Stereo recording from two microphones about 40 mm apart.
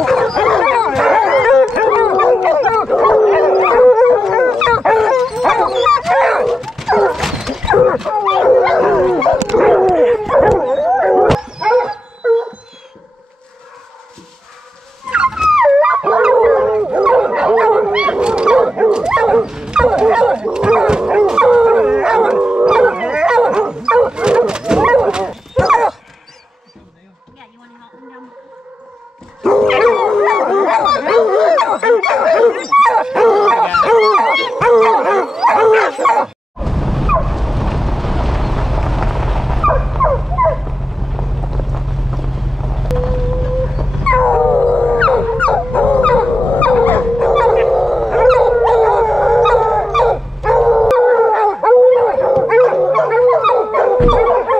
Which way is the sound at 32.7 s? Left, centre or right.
Centre.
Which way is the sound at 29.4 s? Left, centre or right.
Centre.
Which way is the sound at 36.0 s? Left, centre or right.
Centre.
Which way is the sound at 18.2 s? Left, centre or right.
Right.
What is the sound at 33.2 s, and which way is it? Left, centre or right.
Dog, centre.